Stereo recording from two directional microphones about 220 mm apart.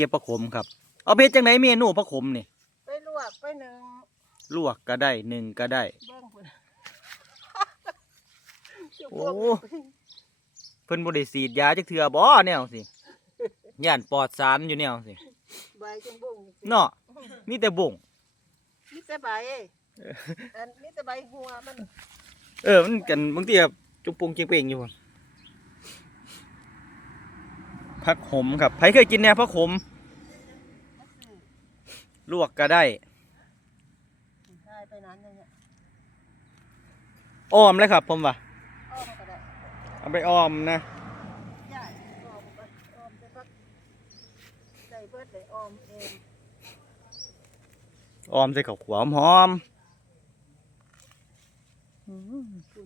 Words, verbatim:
เก็บปลาขมครับเอาเพชรจังไหนเมนูปลาขมนี่ไปลวกไปหนึ่งลวกก็ได้หนึ่งก็ได้โอ้เพิ่นบ่ได้ฉีดยาจักเทื่อบ่แนวสิย่านปลอดสารอยู่แนวสิใบจังบ่งเนาะมีแต่บ่งมีแต่ใบอันมีแต่ใบหัวมันเออมันกันบางทีแบบจุกปงเจียงเป่งอยู่ผักขมครับใครเคยกินแนวผักขมลวกก็ได้อ้อมเลยครับผมว่ะเอาไปอ้อมนะอ้อมใส่ข้าวขวหอม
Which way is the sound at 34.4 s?
Centre (ahead or behind).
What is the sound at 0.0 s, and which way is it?
Speech, 10° left (ahead or behind).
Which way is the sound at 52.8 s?
Centre (ahead or behind).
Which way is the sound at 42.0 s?
45° left (ahead or behind).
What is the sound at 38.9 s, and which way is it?
Vehicle, 10° left (ahead or behind).